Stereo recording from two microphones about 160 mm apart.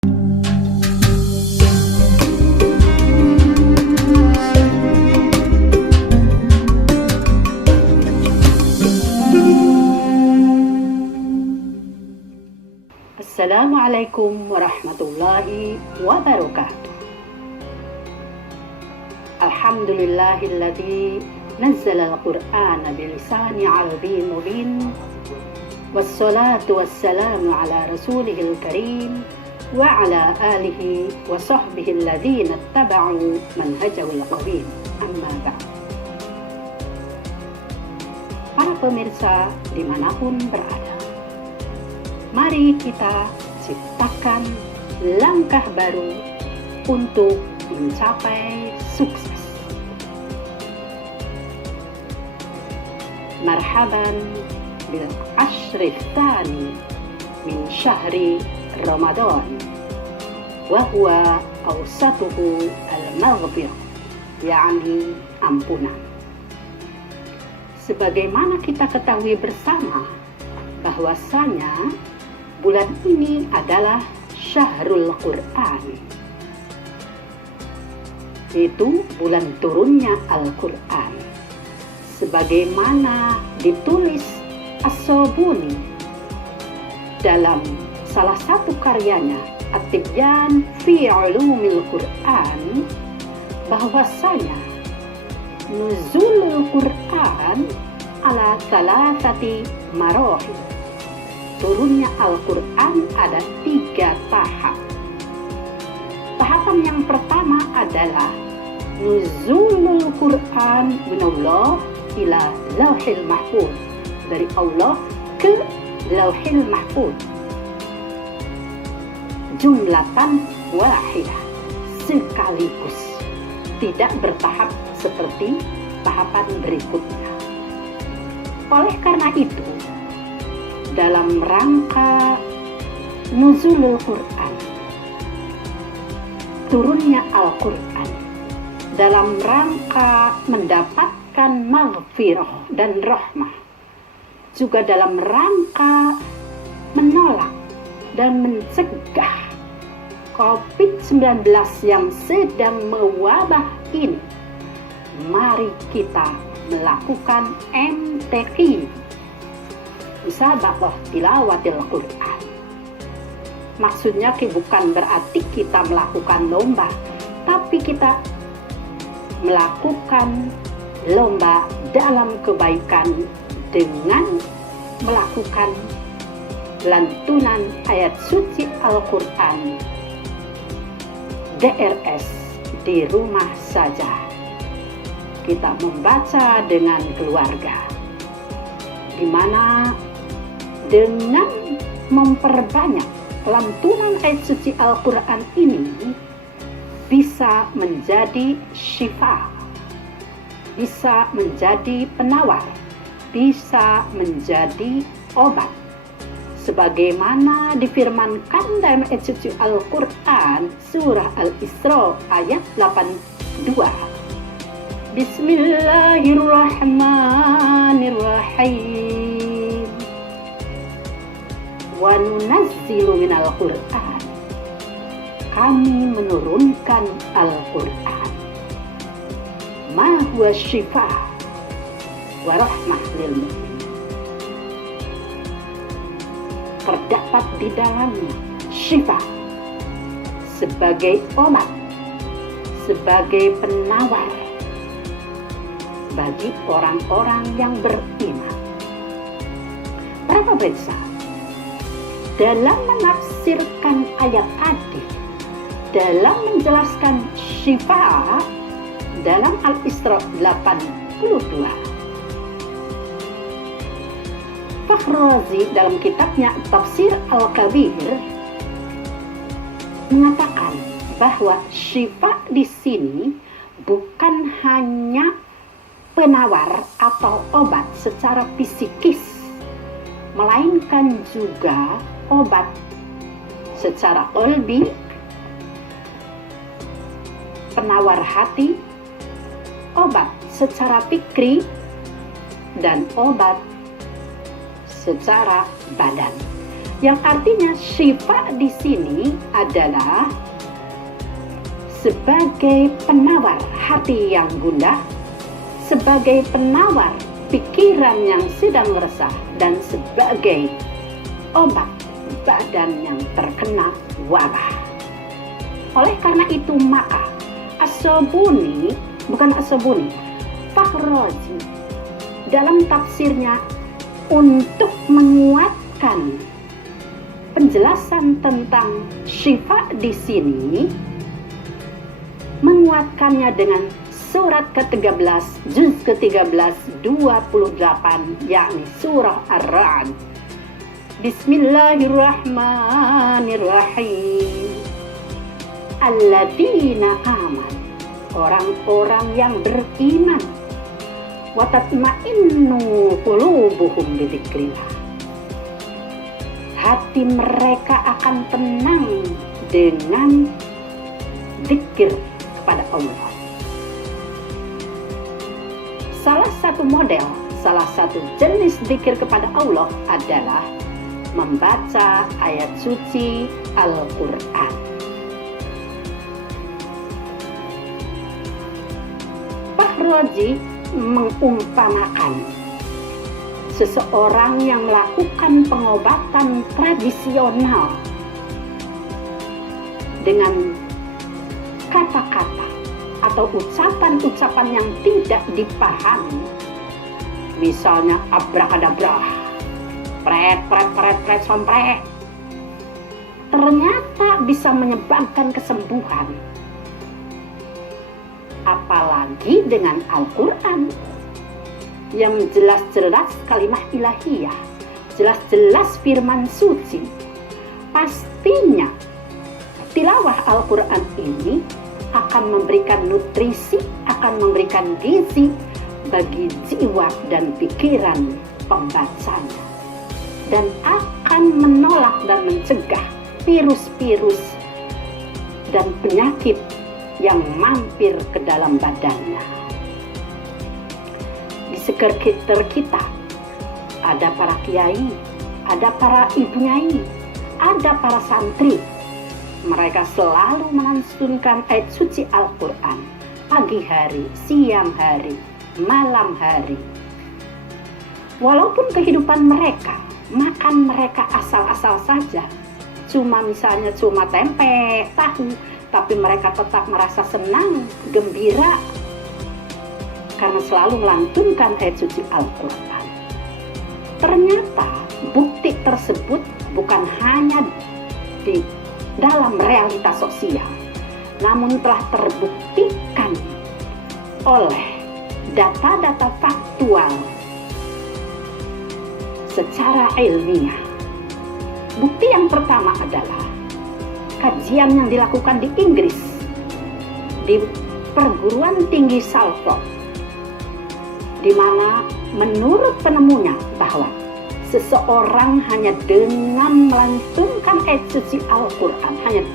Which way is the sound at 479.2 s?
50° right (ahead or behind).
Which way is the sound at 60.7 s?
50° right (ahead or behind).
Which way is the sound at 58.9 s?
45° right (ahead or behind).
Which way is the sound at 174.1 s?
55° right (ahead or behind).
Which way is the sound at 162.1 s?
50° right (ahead or behind).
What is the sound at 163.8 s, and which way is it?
A woman's voice, 55° right (ahead or behind).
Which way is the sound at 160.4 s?
50° right (ahead or behind).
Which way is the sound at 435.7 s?
55° right (ahead or behind).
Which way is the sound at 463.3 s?
50° right (ahead or behind).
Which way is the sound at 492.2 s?
50° right (ahead or behind).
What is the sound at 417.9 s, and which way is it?
A woman's voice, 55° right (ahead or behind).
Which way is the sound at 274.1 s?
55° right (ahead or behind).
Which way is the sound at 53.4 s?
55° right (ahead or behind).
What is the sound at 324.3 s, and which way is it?
Music, 50° right (ahead or behind).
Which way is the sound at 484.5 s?
55° right (ahead or behind).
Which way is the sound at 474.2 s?
55° right (ahead or behind).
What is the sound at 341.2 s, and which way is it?
A woman's voice, 55° right (ahead or behind).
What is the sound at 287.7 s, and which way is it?
Speech, 50° right (ahead or behind).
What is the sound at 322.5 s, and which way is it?
Speech, 50° right (ahead or behind).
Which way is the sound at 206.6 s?
55° right (ahead or behind).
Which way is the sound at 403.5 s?
50° right (ahead or behind).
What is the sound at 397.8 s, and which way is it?
A woman's voice, 50° right (ahead or behind).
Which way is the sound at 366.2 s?
55° right (ahead or behind).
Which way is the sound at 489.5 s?
55° right (ahead or behind).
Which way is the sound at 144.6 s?
55° right (ahead or behind).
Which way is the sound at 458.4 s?
55° right (ahead or behind).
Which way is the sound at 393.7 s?
50° right (ahead or behind).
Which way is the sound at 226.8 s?
50° right (ahead or behind).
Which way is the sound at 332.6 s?
50° right (ahead or behind).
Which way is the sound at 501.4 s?
45° right (ahead or behind).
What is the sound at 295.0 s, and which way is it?
A woman's voice, 50° right (ahead or behind).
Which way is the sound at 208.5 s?
55° right (ahead or behind).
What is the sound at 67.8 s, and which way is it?
A woman's voice, 55° right (ahead or behind).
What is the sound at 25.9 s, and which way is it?
Speech, 50° right (ahead or behind).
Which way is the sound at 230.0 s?
50° right (ahead or behind).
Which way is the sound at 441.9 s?
55° right (ahead or behind).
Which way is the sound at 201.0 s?
55° right (ahead or behind).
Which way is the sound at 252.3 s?
50° right (ahead or behind).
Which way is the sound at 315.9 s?
55° right (ahead or behind).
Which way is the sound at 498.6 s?
55° right (ahead or behind).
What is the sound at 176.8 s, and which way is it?
A woman's voice, 50° right (ahead or behind).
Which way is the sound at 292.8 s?
55° right (ahead or behind).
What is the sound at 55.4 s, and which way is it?
A woman's voice, 55° right (ahead or behind).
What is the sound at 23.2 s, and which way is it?
Speech, 50° right (ahead or behind).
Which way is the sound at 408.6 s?
55° right (ahead or behind).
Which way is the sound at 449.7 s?
55° right (ahead or behind).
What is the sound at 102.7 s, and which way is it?
Speech, 55° right (ahead or behind).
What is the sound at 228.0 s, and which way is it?
Music, 50° right (ahead or behind).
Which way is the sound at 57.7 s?
55° right (ahead or behind).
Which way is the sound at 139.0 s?
50° right (ahead or behind).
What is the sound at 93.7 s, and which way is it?
Speech, 50° right (ahead or behind).